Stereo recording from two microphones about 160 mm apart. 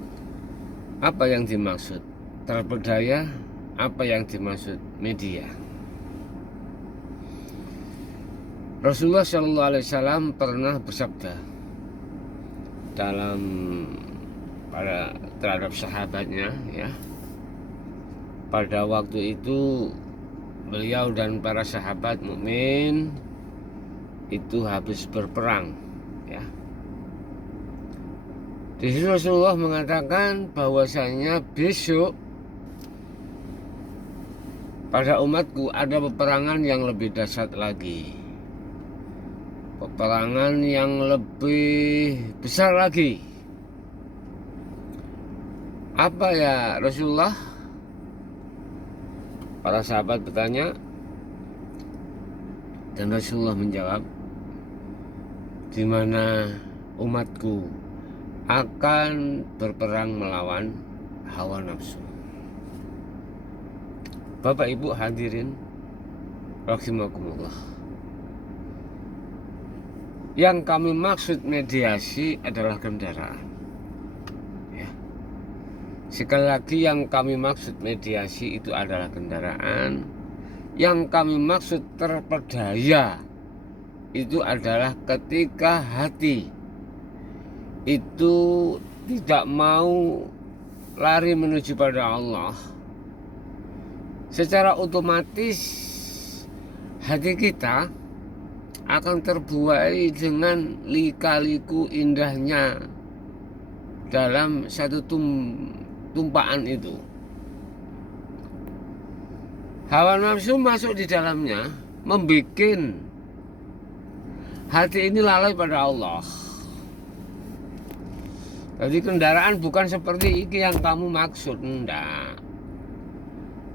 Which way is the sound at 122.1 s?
90° left.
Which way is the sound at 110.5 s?
90° left.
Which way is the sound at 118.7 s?
75° left (ahead or behind).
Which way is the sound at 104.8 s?
85° left.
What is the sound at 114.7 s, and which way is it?
Speech, 85° left.